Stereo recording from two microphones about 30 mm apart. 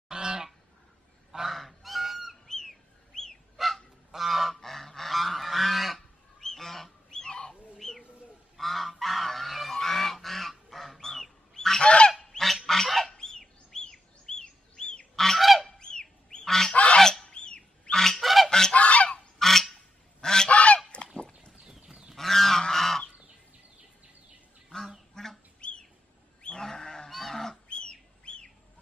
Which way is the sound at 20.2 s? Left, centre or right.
Left.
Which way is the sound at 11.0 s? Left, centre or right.
Centre.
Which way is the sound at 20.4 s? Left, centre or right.
Left.